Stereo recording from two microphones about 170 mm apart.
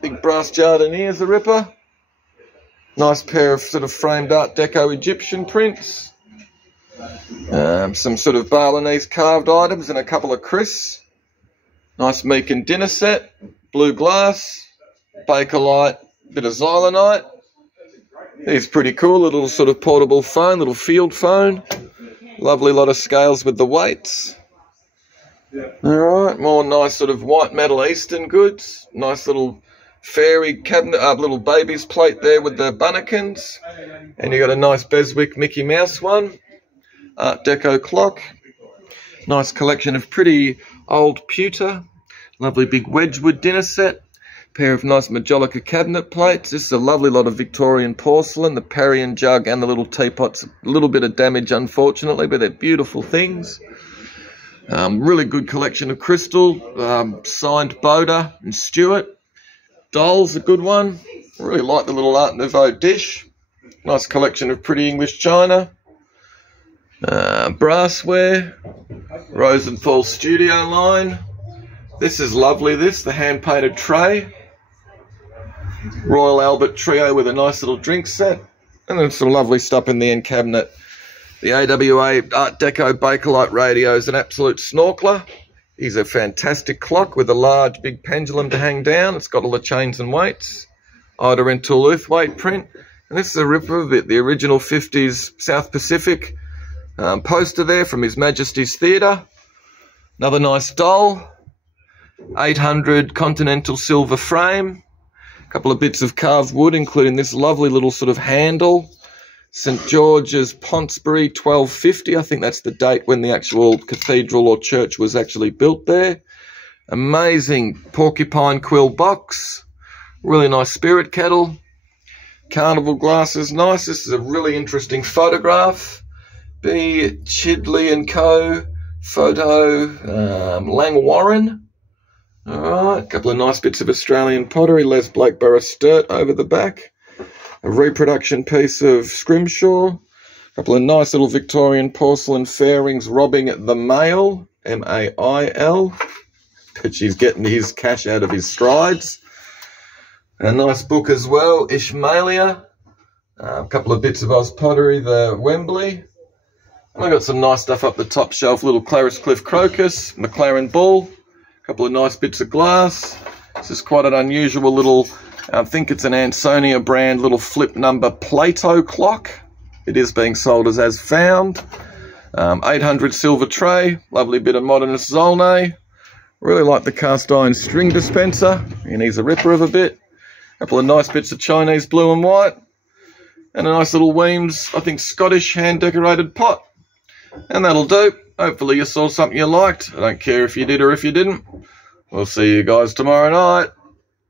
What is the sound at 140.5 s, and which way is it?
Speech, 40° left (ahead or behind).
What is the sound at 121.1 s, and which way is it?
Speech, 25° left (ahead or behind).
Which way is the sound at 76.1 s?
15° right (ahead or behind).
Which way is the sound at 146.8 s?
10° left (ahead or behind).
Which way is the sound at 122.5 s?
20° left (ahead or behind).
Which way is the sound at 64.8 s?
15° left (ahead or behind).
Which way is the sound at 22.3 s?
40° left (ahead or behind).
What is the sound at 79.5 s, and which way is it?
Speech, 40° left (ahead or behind).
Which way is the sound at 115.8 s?
35° left (ahead or behind).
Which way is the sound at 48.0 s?
15° right (ahead or behind).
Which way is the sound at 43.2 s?
15° left (ahead or behind).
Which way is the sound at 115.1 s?
25° left (ahead or behind).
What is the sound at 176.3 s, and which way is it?
Speech, 15° left (ahead or behind).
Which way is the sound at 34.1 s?
15° left (ahead or behind).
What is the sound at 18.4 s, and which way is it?
Speech, 10° left (ahead or behind).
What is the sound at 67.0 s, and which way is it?
A man's voice, 10° left (ahead or behind).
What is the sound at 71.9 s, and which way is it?
A man's voice, 15° right (ahead or behind).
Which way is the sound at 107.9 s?
35° left (ahead or behind).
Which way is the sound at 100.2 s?
45° left (ahead or behind).